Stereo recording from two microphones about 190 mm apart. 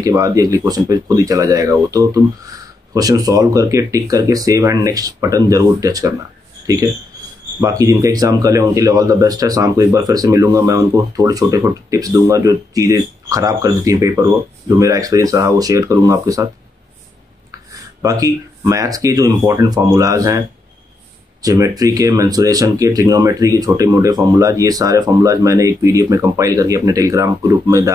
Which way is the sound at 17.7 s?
20° right (ahead or behind).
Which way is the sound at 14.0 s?
15° right (ahead or behind).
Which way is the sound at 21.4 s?
20° right (ahead or behind).